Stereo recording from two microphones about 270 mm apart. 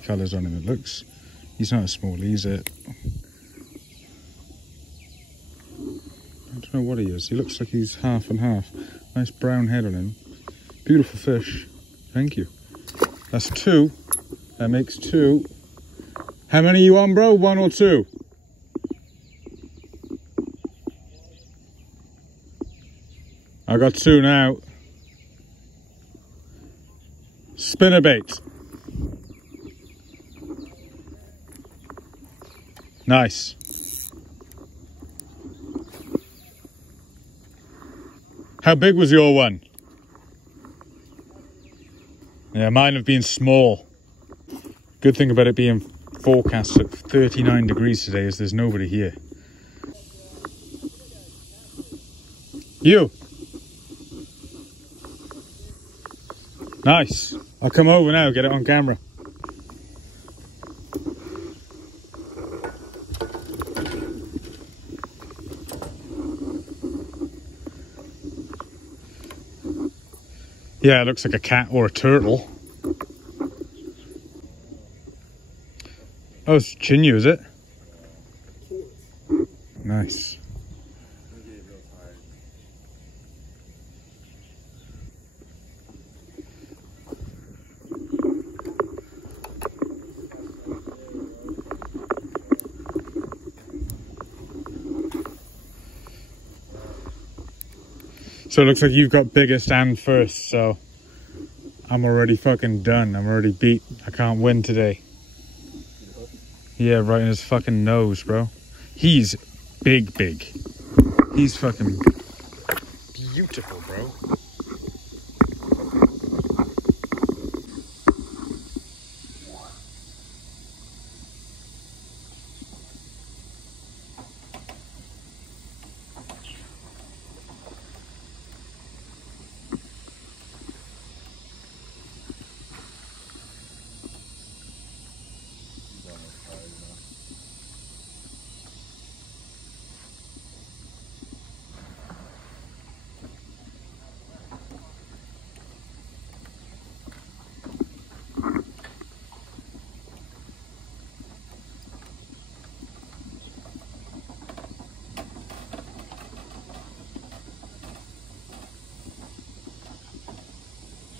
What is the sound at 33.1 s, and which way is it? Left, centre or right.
Mechanisms, centre.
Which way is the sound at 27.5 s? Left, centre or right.
Centre.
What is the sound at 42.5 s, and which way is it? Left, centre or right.
Speech, centre.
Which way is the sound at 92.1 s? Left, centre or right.
Centre.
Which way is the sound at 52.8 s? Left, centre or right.
Centre.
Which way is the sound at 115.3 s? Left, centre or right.
Centre.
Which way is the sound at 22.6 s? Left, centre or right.
Centre.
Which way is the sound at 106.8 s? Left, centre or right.
Centre.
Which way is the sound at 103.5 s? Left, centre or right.
Centre.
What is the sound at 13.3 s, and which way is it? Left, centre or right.
Speech, centre.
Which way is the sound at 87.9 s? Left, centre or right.
Centre.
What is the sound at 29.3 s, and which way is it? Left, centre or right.
Bird, right.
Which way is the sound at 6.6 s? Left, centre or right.
Centre.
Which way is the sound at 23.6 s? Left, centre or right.
Centre.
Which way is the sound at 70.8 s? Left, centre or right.
Centre.